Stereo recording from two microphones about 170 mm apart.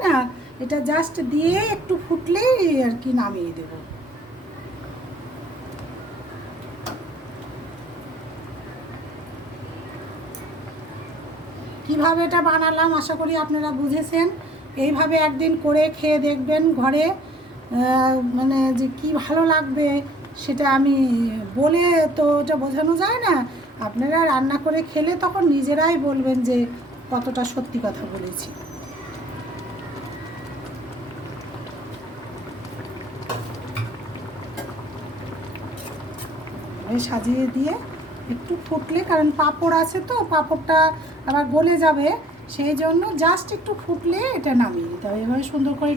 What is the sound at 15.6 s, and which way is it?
Child singing, 30° right (ahead or behind).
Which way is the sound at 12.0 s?
25° right (ahead or behind).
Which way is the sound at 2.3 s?
20° right (ahead or behind).